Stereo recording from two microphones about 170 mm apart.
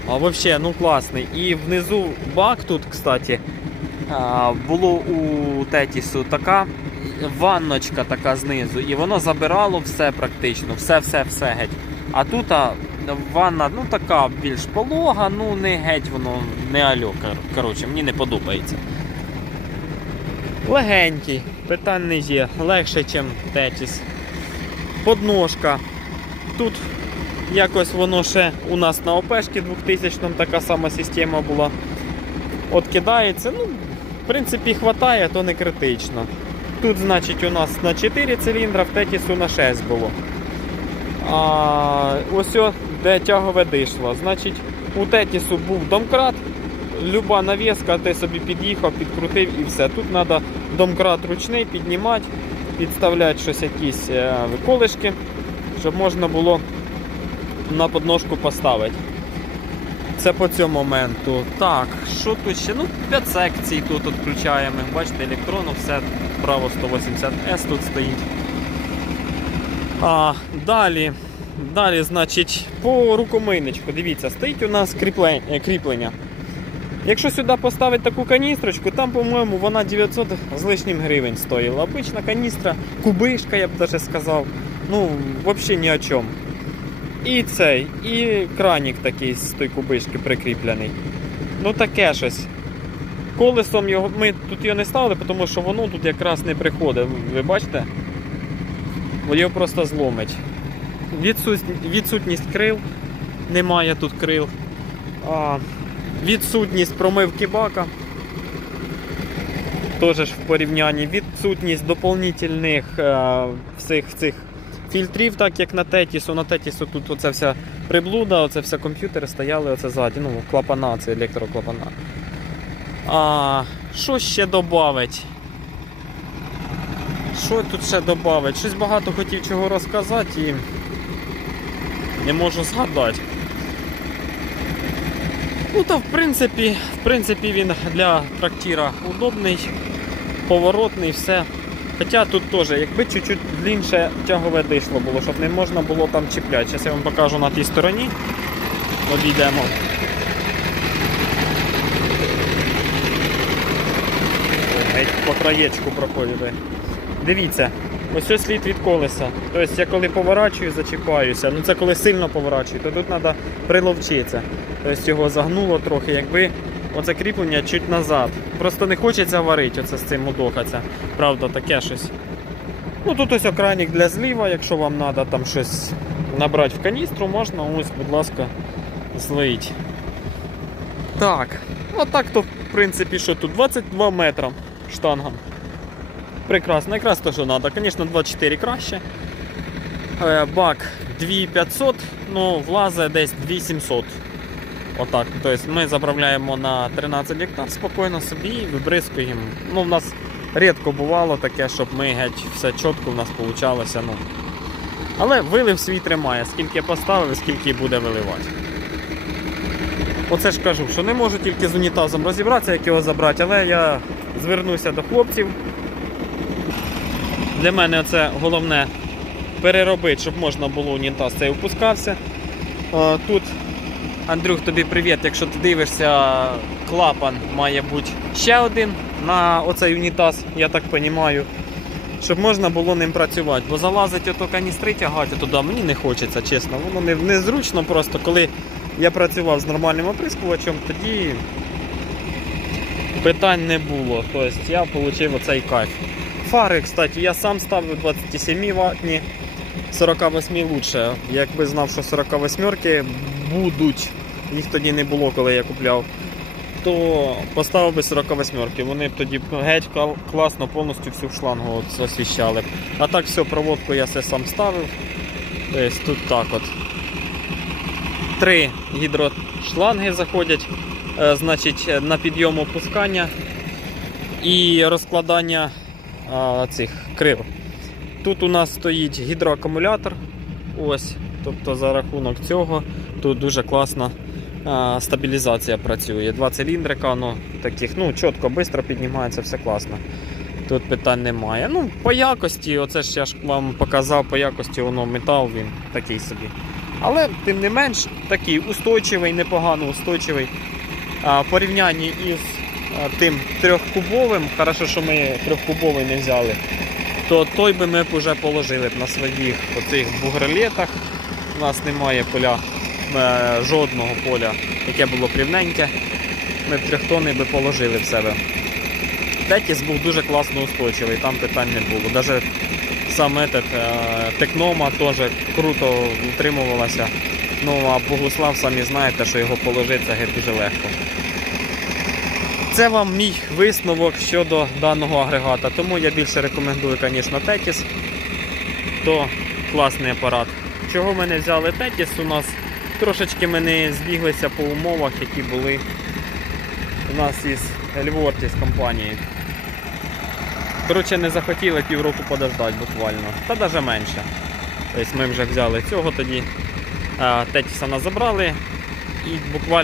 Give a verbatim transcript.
А, вообще, ну класний. І внизу бак тут, кстати, було у Тетісу така ванночка така знизу. І воно забирало все практично, все-все-все геть. А тут ванна, ну така більш полога, ну не геть воно, не альо, коротше, мені не подобається. Легенький, питань не є, легше, ніж Тетіс. Подножка. Тут якось воно ще у нас на ОПшці двохтисячному така сама система була. От кидається, ну, в принципі, хватає, то не критично. Тут, значить, у нас на чотири циліндра, в Тетісу на шість було. А ось о, де тягове дишло. Значить, у Тетісу був домкрат, люба навіска, ти собі під'їхав, підкрутив і все. Тут треба домкрат ручний піднімати, підставляти щось, якісь колишки, щоб можна було на подножку поставити. Це по цьому моменту. Так, що тут ще? Ну, п'ять секцій тут відключаємо. Бачите, електронно, все, право сто вісімдесят ес тут стоїть. А, далі, далі, значить, по рукомийничку, дивіться, стоїть у нас кріплення. кріплення. Якщо сюди поставити таку каністрочку, там, по-моєму, вона дев'ятсот з лишнім гривень стоїла. Обична каністра, кубишка, я б навіть сказав. Ну, взагалі ні о чому. І цей, і кранік такий з тої кубишки прикріплений. Ну таке щось. Колесом його, ми тут його не ставили, тому що воно тут якраз не приходить. Ви бачите? Його просто зломить. Відсутність, відсутність крил. Немає тут крил. А, відсутність промивки бака. Теж в порівнянні. Відсутність доповнительних а, всіх цих фільтрів, так як на Тетісу. На Тетісу тут оця вся приблуда, оце вся комп'ютери стояли оце ззаді. Ну, клапана, це електроклапана. А, що ще додавить? Що тут ще додавить? Щось багато хотів чого розказати і не можу згадати. Ну, та в принципі, в принципі він для трактира удобний, поворотний, все. Хоча тут теж, якби чуть-чуть длинше тягове дишло було, щоб не можна було там чіпляти. Зараз я вам покажу на тій стороні. Обійдемо. По краєчку проходить. Дивіться, ось ось слід від колеса. Тобто я коли поворачую, зачіпаюся. Ну це коли сильно поворачую, то тут треба приловчитися. Тобто його загнуло трохи, якби оце кріплення чуть назад. Просто не хочеться варити оце з цим мудохатися. Правда, таке щось. Ну тут ось окранік для зліва, якщо вам треба там щось набрати в каністру, можна ось, будь ласка, злити. Так, отак то в принципі що тут, двадцять два метри штанга. Прекрасно, якраз те, що треба. Звісно, двадцять чотири краще. Бак дві тисячі п'ятсот, ну, влазить десь дві тисячі сімсот. Отак. Тобто ми заправляємо на тринадцять гектар спокійно собі і вибризкуємо. Ну, в нас рідко бувало таке, щоб ми геть все чітко в нас вийшло. Ну. Але вилив свій тримає, скільки поставив, скільки буде виливати. Оце ж кажу, що не можу тільки з унітазом розібратися, як його забрати, але я звернуся до хлопців. Для мене це головне переробити, щоб можна було унітаз цей опускався. Тут, Андрюх, тобі привіт, якщо ти дивишся, клапан має бути ще один на оцей унітаз, я так розумію, щоб можна було ним працювати. Бо залазить ото каністри тягати туди, мені не хочеться, чесно. Воно незручно просто, коли я працював з нормальним оприскувачем, тоді питань не було. Тобто я отримав оцей кайф. Фари, кстати, я сам ставив двадцять сім ваттні, сорок вісім лучше. Якби знав, що сорок вісім будуть, їх тоді не було, коли я купляв, то поставив би сорок вісім. Вони б тоді геть класно повністю всю шлангу освіщали. А так все, проводку я все сам ставив. Тобто тут так от. Три гідрошланги заходять, е, значить, на підйом опускання і розкладання е, цих крил. Тут у нас стоїть гідроакумулятор, ось, тобто за рахунок цього тут дуже класна е, стабілізація працює. Два циліндрика, ну, таких, ну, чітко, швидко піднімається, все класно. Тут питань немає. Ну, по якості, оце ж я ж вам показав, по якості воно метал, він такий собі. Але, тим не менш, такий устойчивий, непогано устойчивий. В порівнянні із тим трьохкубовим, хорошо, що ми трьохкубовий не взяли, то той би ми б вже положили б на своїх оцих бугролетах. У нас немає поля, жодного поля, яке було рівненьке. Ми б трьохтонний би положили в себе. Тетіс був дуже класно устойчивий, там питань не було. Навіть сам этот, Текнома теж круто утримувалася. Ну, а Богуслав, самі знаєте, що його положити це геть дуже легко. Це вам мій висновок щодо даного агрегата. Тому я більше рекомендую, звісно, Тетіс. То класний апарат. Чого ми не взяли Тетіс? У нас трошечки ми не збіглися по умовах, які були у нас із Ельворті з компанією. Коротше, не захотіли півроку подождати буквально, та навіть менше. Тобто ми вже взяли цього тоді, Тетіса нас забрали і буквально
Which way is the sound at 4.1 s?
Centre (ahead or behind).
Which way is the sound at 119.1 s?
15° left (ahead or behind).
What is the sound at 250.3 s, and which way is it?
Speech, 35° left (ahead or behind).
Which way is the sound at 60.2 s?
15° left (ahead or behind).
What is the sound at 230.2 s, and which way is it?
Speech, 10° left (ahead or behind).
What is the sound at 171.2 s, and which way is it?
Speech, 35° left (ahead or behind).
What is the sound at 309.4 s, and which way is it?
Speech, 70° left (ahead or behind).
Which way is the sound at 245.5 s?
5° left (ahead or behind).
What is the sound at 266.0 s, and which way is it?
Speech, 25° left (ahead or behind).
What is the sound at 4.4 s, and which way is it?
Speech, 20° left (ahead or behind).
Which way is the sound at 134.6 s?
85° left.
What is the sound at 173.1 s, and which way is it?
Speech, 10° left (ahead or behind).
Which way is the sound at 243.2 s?
Centre (ahead or behind).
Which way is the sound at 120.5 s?
15° left (ahead or behind).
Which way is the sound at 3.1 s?
15° left (ahead or behind).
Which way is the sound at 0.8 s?
10° left (ahead or behind).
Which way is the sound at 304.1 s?
Centre (ahead or behind).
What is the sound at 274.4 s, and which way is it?
Speech, 35° left (ahead or behind).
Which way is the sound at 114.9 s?
25° left (ahead or behind).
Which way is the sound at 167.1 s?
5° left (ahead or behind).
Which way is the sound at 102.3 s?
5° left (ahead or behind).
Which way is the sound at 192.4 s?
30° left (ahead or behind).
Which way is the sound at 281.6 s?
20° left (ahead or behind).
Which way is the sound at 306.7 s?
65° left (ahead or behind).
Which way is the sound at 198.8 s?
40° left (ahead or behind).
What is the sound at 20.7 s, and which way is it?
Speech, 5° left (ahead or behind).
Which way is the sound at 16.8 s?
30° left (ahead or behind).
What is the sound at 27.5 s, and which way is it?
Speech, 30° left (ahead or behind).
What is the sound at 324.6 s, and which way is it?
Speech, 5° left (ahead or behind).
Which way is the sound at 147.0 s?
40° left (ahead or behind).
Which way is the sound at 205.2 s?
20° left (ahead or behind).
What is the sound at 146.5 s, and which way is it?
Speech, 15° left (ahead or behind).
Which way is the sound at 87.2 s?
10° left (ahead or behind).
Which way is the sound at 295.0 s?
25° left (ahead or behind).